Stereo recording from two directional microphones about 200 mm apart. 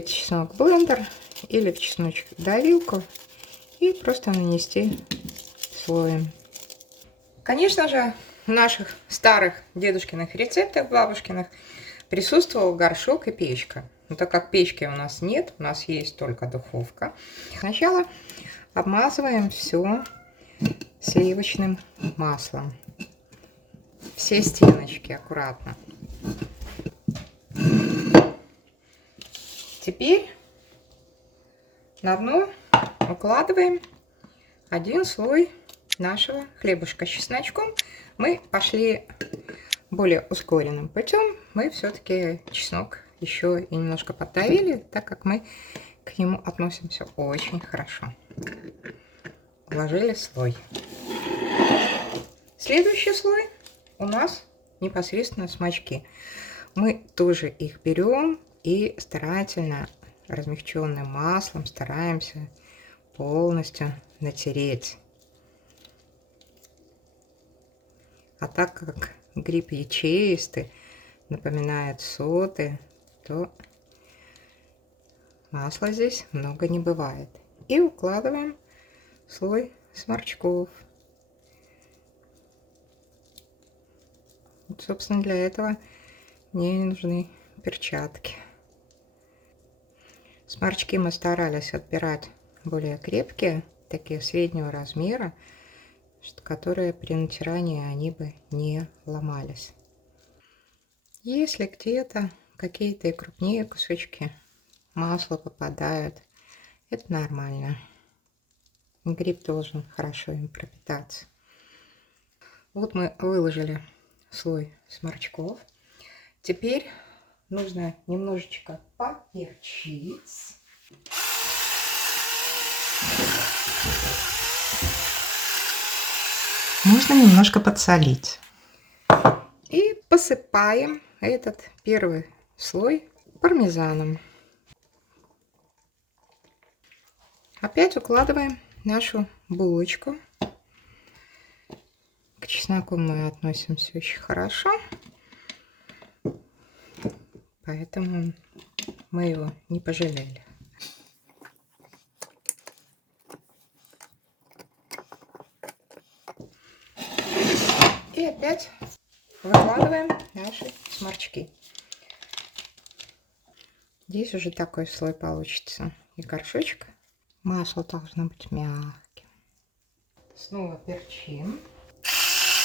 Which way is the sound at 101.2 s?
45° left (ahead or behind).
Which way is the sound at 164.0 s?
45° left (ahead or behind).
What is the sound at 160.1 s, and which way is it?
Speech, 40° left (ahead or behind).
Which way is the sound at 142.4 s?
40° left (ahead or behind).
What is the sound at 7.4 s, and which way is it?
Speech, 60° left (ahead or behind).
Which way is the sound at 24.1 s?
45° left (ahead or behind).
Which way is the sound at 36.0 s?
55° left (ahead or behind).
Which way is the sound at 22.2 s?
45° left (ahead or behind).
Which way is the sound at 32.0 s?
60° left (ahead or behind).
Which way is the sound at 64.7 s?
50° left (ahead or behind).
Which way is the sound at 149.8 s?
55° left (ahead or behind).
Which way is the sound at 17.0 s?
55° left (ahead or behind).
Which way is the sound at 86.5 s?
45° left (ahead or behind).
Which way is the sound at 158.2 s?
55° left (ahead or behind).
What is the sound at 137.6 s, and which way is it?
Speech, 55° left (ahead or behind).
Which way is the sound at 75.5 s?
50° left (ahead or behind).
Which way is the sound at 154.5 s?
5° right (ahead or behind).